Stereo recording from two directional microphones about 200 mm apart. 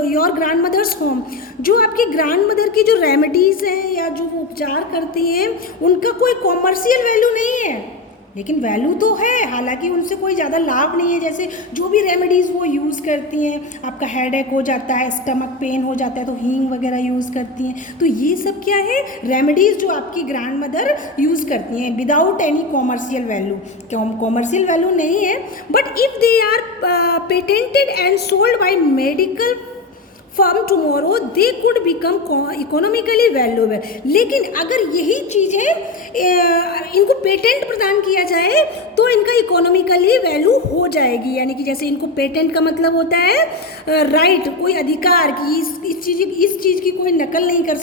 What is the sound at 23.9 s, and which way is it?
A woman's voice, 35° left (ahead or behind).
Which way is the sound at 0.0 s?
45° left (ahead or behind).